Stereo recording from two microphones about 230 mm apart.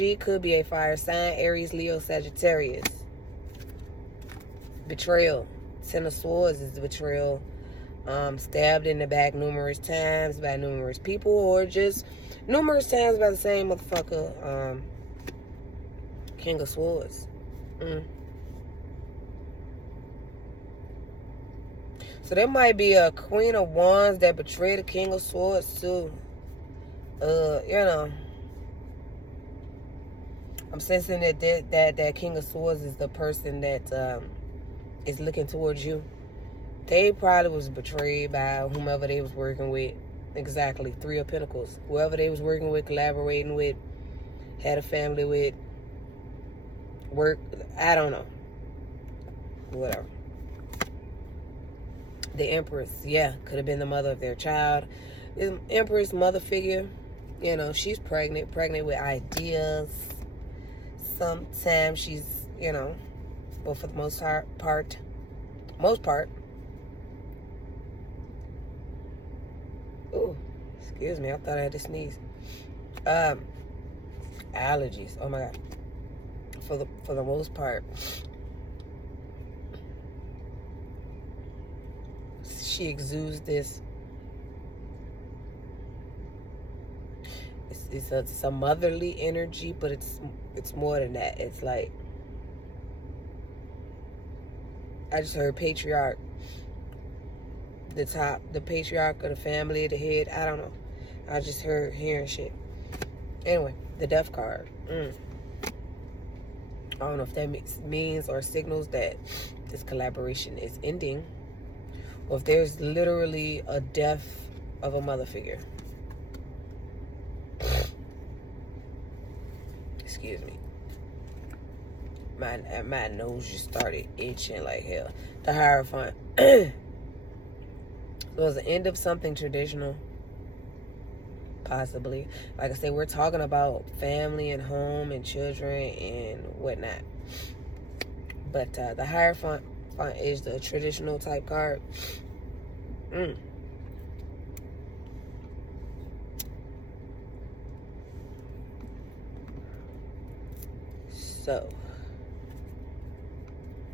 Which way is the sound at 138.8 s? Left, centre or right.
Left.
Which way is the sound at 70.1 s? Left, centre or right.
Left.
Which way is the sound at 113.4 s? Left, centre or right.
Left.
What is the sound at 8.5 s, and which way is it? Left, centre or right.
Speech, left.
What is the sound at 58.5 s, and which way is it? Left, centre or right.
Speech, left.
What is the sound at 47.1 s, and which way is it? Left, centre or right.
Speech, left.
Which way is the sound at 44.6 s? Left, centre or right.
Left.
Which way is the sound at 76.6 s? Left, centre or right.
Left.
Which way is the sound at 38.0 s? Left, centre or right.
Left.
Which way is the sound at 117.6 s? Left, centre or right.
Centre.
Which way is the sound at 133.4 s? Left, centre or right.
Left.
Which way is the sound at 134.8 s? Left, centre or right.
Centre.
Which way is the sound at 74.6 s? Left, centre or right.
Left.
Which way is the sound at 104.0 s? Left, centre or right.
Left.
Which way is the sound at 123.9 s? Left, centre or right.
Left.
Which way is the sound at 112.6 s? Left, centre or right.
Centre.